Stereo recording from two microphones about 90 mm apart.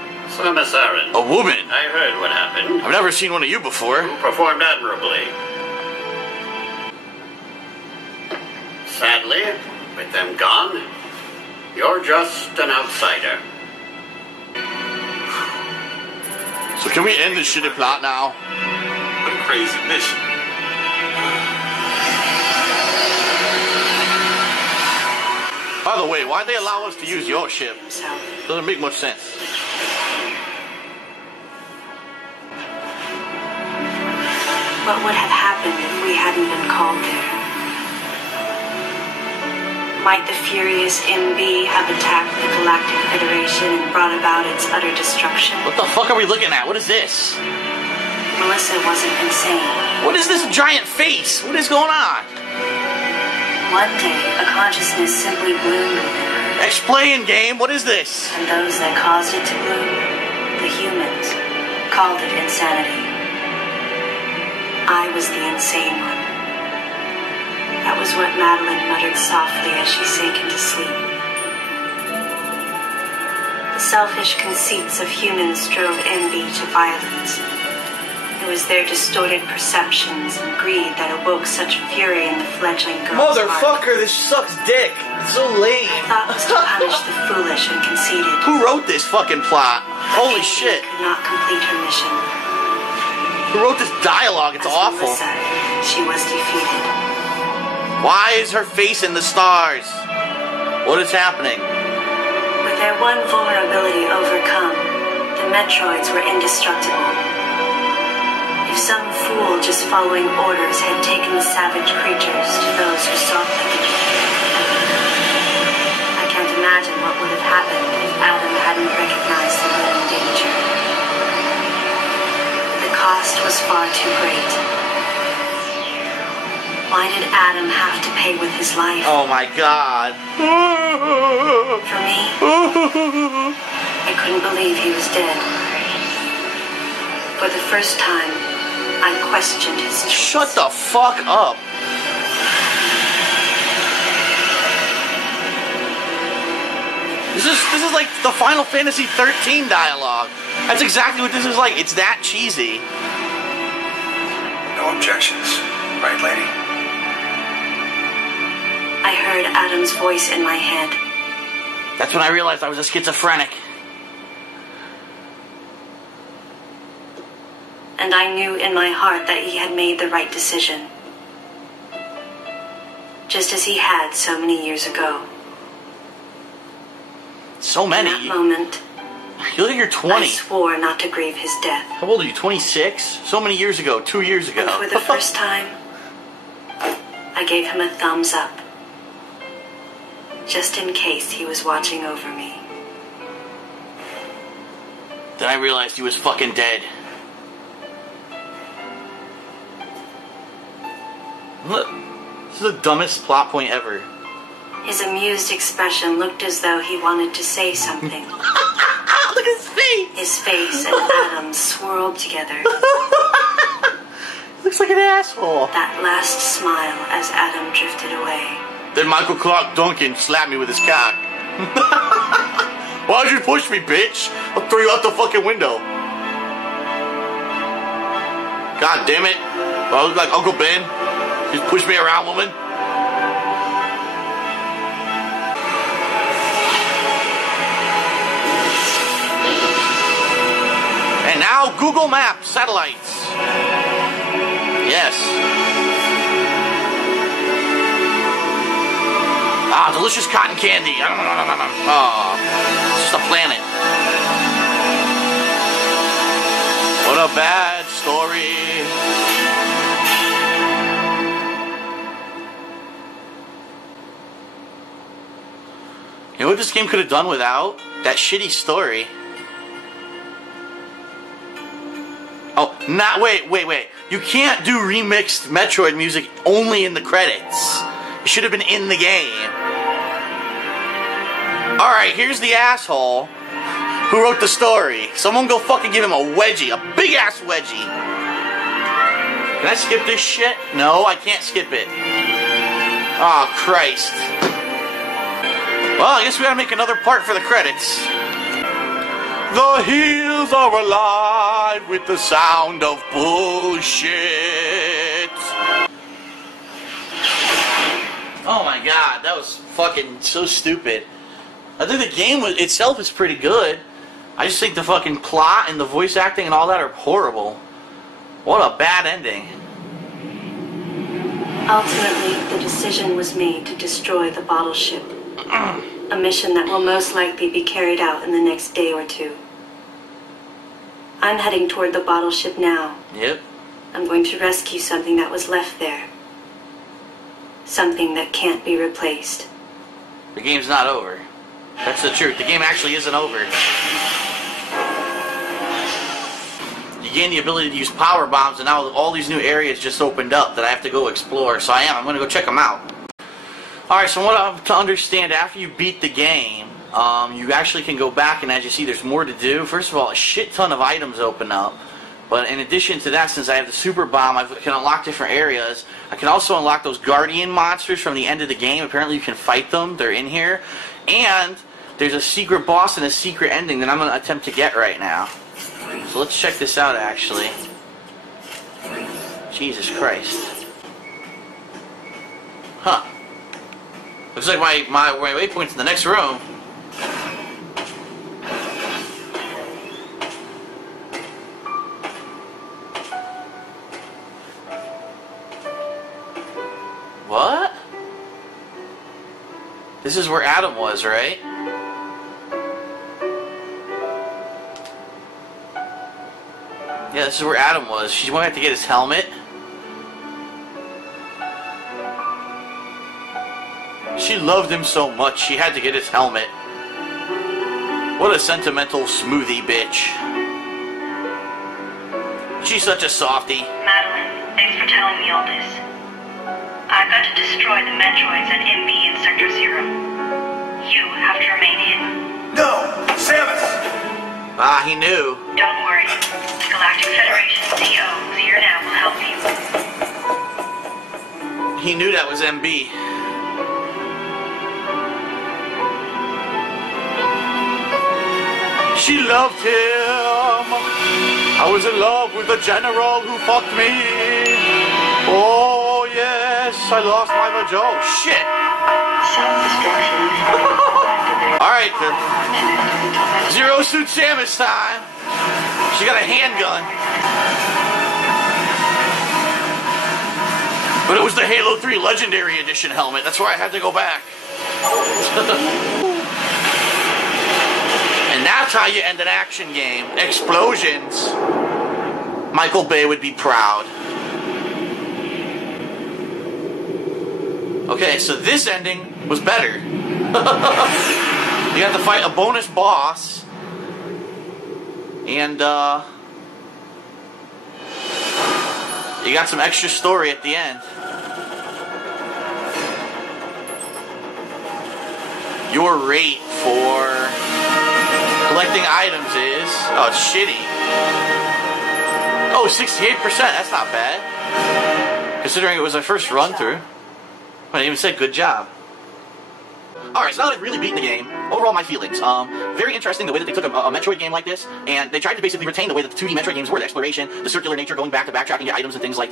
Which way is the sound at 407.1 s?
15° right (ahead or behind).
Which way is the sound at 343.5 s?
Centre (ahead or behind).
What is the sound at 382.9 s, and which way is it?
Speech, 15° right (ahead or behind).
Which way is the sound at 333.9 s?
Centre (ahead or behind).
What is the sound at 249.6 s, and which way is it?
Speech, 10° right (ahead or behind).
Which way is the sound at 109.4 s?
Centre (ahead or behind).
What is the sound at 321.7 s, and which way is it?
A man's voice, centre (ahead or behind).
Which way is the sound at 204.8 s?
Centre (ahead or behind).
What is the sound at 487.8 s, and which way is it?
A man's voice, 15° right (ahead or behind).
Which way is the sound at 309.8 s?
20° right (ahead or behind).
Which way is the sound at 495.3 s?
15° right (ahead or behind).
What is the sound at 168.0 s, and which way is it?
A woman's voice, centre (ahead or behind).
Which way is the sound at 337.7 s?
Centre (ahead or behind).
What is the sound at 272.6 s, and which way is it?
Speech, 10° right (ahead or behind).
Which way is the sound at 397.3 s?
20° right (ahead or behind).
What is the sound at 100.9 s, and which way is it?
Speech, 5° right (ahead or behind).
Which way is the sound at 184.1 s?
15° right (ahead or behind).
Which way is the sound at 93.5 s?
10° right (ahead or behind).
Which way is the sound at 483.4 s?
15° right (ahead or behind).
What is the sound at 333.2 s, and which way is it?
Speech, 20° right (ahead or behind).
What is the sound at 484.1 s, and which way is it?
Vehicle, centre (ahead or behind).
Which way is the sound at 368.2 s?
15° right (ahead or behind).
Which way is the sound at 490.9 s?
Centre (ahead or behind).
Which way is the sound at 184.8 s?
Centre (ahead or behind).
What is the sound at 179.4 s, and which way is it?
Speech, 15° right (ahead or behind).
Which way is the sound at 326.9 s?
Centre (ahead or behind).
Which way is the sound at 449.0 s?
15° right (ahead or behind).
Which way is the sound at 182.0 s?
15° right (ahead or behind).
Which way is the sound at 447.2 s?
5° left (ahead or behind).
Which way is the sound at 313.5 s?
10° right (ahead or behind).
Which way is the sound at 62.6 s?
Centre (ahead or behind).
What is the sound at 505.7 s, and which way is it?
A man's voice, 15° right (ahead or behind).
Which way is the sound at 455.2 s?
15° right (ahead or behind).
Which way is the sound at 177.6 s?
15° right (ahead or behind).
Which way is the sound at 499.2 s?
15° right (ahead or behind).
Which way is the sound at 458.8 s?
Centre (ahead or behind).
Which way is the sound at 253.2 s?
5° right (ahead or behind).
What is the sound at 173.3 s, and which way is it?
A woman's voice, centre (ahead or behind).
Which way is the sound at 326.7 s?
15° right (ahead or behind).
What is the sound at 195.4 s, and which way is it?
Speech, 20° right (ahead or behind).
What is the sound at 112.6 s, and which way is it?
Music, centre (ahead or behind).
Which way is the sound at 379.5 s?
15° right (ahead or behind).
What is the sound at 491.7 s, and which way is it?
A man's voice, 10° right (ahead or behind).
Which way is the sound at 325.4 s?
15° right (ahead or behind).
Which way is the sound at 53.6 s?
Centre (ahead or behind).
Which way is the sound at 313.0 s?
20° right (ahead or behind).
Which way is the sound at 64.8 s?
Centre (ahead or behind).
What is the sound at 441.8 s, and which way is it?
A man's voice, 10° right (ahead or behind).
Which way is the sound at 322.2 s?
Centre (ahead or behind).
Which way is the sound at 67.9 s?
Centre (ahead or behind).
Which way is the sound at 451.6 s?
15° right (ahead or behind).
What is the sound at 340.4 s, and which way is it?
A man's voice, 15° right (ahead or behind).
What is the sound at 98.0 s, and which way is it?
A woman's voice, 5° right (ahead or behind).